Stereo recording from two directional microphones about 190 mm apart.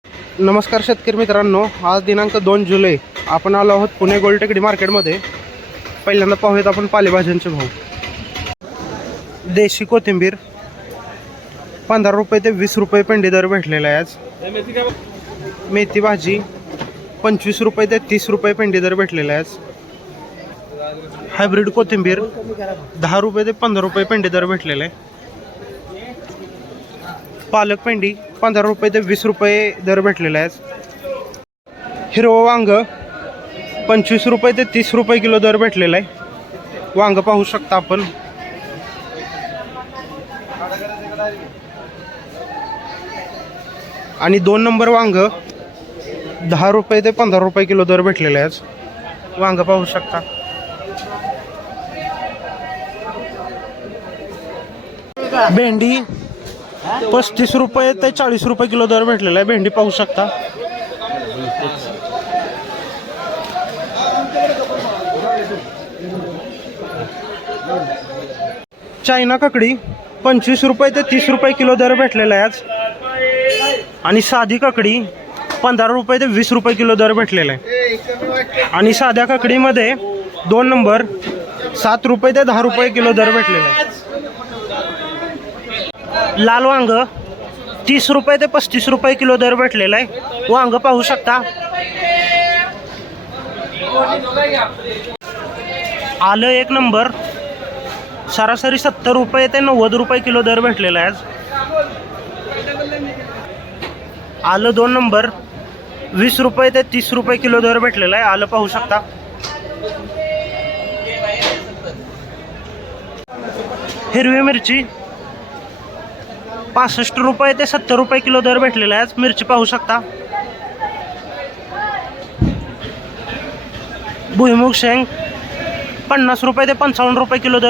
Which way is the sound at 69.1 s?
10° left (ahead or behind).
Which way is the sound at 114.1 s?
5° left (ahead or behind).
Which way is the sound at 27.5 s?
Centre (ahead or behind).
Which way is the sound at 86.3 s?
5° left (ahead or behind).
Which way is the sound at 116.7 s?
5° left (ahead or behind).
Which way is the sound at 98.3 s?
Centre (ahead or behind).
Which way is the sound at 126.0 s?
Centre (ahead or behind).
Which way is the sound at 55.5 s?
25° left (ahead or behind).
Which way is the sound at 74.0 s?
10° left (ahead or behind).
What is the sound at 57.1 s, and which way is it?
A man's voice, 30° left (ahead or behind).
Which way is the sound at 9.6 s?
5° right (ahead or behind).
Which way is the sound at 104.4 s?
10° left (ahead or behind).